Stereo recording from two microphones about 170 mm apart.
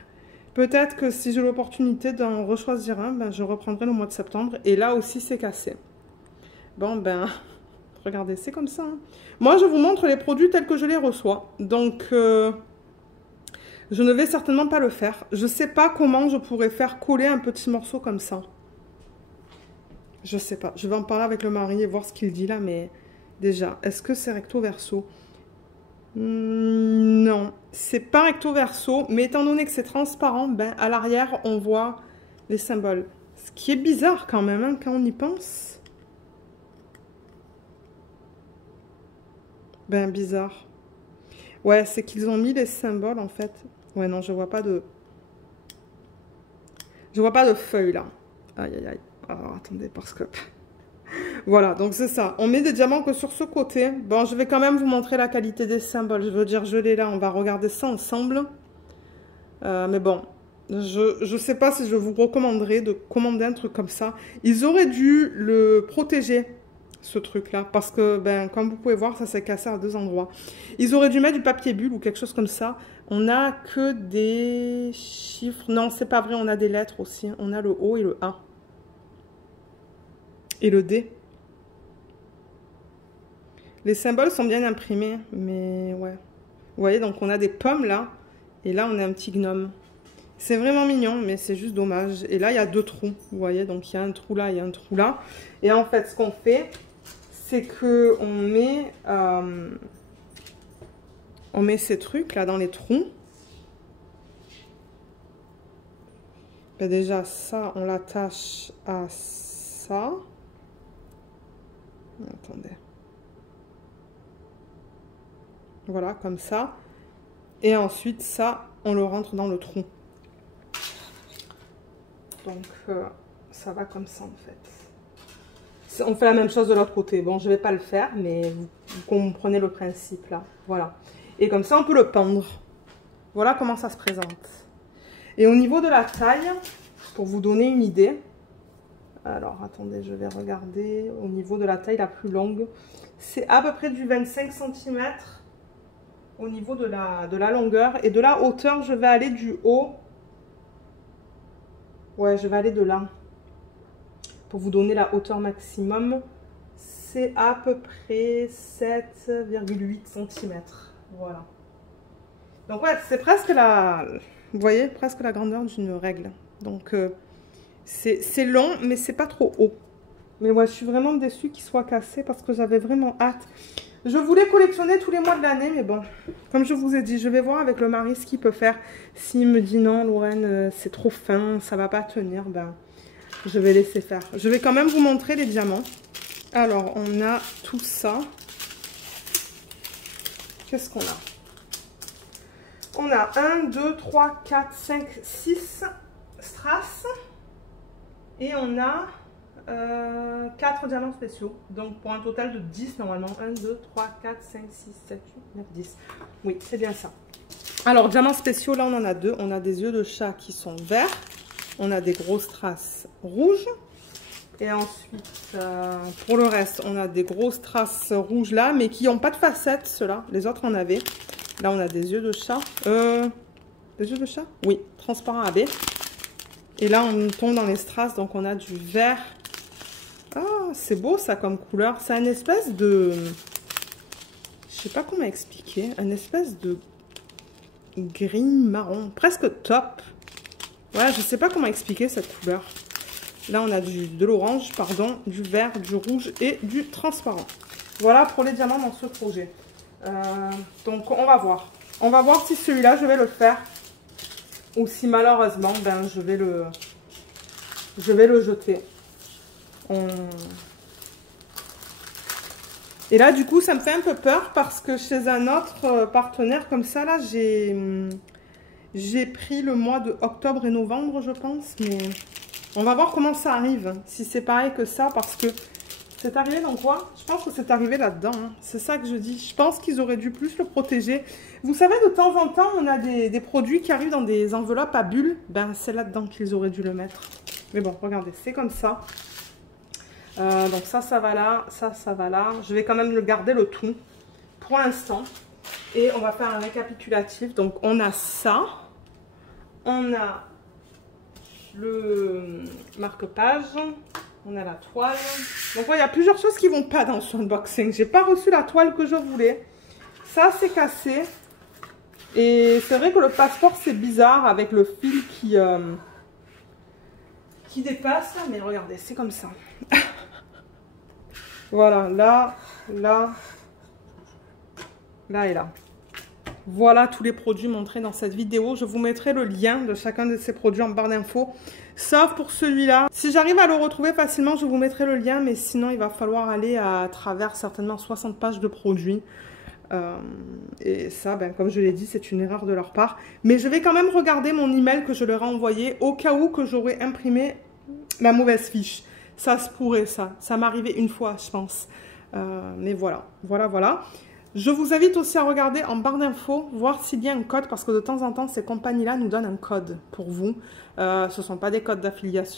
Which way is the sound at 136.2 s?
90° left.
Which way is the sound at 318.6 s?
90° left.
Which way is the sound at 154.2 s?
70° left (ahead or behind).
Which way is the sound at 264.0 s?
35° left (ahead or behind).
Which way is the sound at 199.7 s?
85° left.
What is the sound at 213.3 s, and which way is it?
Speech, 55° left (ahead or behind).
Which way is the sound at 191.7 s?
15° left (ahead or behind).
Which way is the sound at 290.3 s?
90° left.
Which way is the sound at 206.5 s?
90° left.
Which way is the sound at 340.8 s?
55° left (ahead or behind).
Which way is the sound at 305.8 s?
90° left.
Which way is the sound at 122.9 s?
70° left (ahead or behind).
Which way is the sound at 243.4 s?
40° left (ahead or behind).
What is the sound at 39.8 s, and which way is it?
A woman's voice, 50° left (ahead or behind).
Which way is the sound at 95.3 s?
90° left.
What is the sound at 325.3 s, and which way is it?
Speech, 70° left (ahead or behind).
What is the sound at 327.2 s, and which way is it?
Speech, 50° left (ahead or behind).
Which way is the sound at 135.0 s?
35° left (ahead or behind).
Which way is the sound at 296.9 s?
90° left.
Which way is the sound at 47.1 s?
50° left (ahead or behind).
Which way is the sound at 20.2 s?
50° left (ahead or behind).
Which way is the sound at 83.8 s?
45° left (ahead or behind).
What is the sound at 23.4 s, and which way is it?
A woman's voice, 50° left (ahead or behind).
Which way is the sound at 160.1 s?
75° left (ahead or behind).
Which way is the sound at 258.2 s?
90° left.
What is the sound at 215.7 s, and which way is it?
A woman's voice, 75° left (ahead or behind).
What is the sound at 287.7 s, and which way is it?
A woman's voice, 80° left.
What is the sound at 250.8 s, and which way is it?
Speech, 90° left.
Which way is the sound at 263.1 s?
75° left (ahead or behind).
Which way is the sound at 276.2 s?
90° left.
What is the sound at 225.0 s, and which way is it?
A woman's voice, 30° left (ahead or behind).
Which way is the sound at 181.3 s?
90° left.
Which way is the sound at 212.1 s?
30° left (ahead or behind).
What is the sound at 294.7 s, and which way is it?
Speech, 90° left.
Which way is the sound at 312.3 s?
90° left.